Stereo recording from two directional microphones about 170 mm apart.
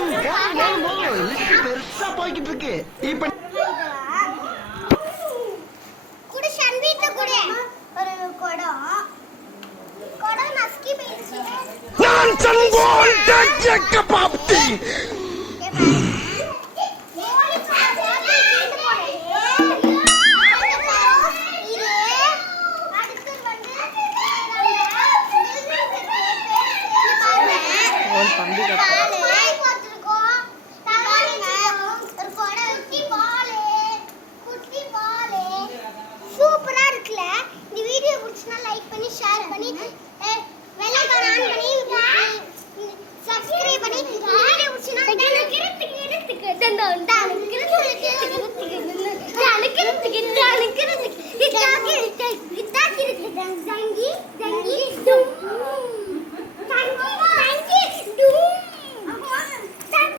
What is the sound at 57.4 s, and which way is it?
Children playing, 35° left (ahead or behind).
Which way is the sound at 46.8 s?
Centre (ahead or behind).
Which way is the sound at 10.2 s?
15° right (ahead or behind).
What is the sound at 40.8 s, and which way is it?
Children playing, 40° left (ahead or behind).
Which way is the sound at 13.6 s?
Centre (ahead or behind).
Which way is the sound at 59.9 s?
40° left (ahead or behind).